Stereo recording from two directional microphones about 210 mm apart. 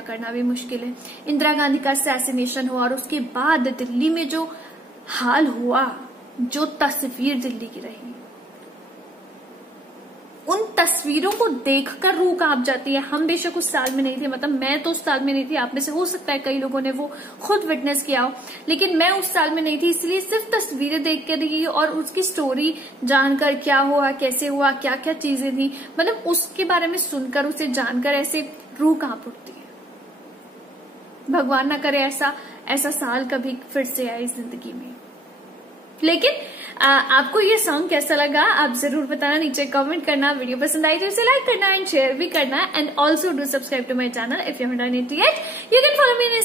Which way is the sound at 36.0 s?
5° right (ahead or behind).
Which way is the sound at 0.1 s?
5° right (ahead or behind).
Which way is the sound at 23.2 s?
10° right (ahead or behind).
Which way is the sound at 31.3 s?
10° right (ahead or behind).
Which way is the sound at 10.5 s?
10° right (ahead or behind).